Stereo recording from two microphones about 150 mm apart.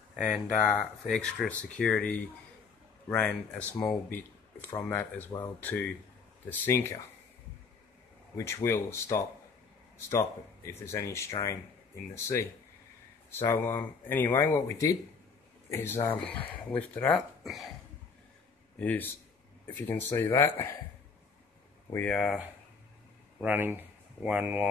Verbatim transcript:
and uh, for extra security ran a small bit from that as well to the sinker, which will stop stop it if there's any strain in the sea. So um, anyway, what we did is um, lift it up. Is, if you can see that, we are running one line.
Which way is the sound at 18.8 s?
10° left (ahead or behind).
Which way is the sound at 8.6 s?
15° left (ahead or behind).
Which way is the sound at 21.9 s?
10° left (ahead or behind).